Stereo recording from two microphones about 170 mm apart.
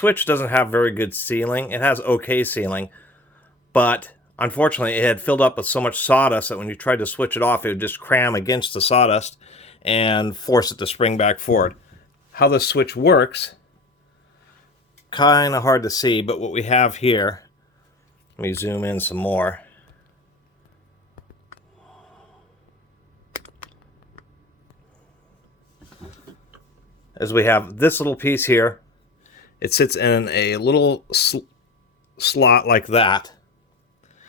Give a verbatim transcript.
Twitch doesn't have very good sealing. It has okay sealing, but unfortunately it had filled up with so much sawdust that when you tried to switch it off, it would just cram against the sawdust and force it to spring back forward. How the switch works, kind of hard to see, but what we have here, let me zoom in some more. As we have this little piece here, it sits in a little sl slot like that.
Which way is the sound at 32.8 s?
35° left (ahead or behind).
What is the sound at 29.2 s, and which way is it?
Speech, 55° left (ahead or behind).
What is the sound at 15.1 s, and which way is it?
Speech, 25° left (ahead or behind).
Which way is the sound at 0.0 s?
10° left (ahead or behind).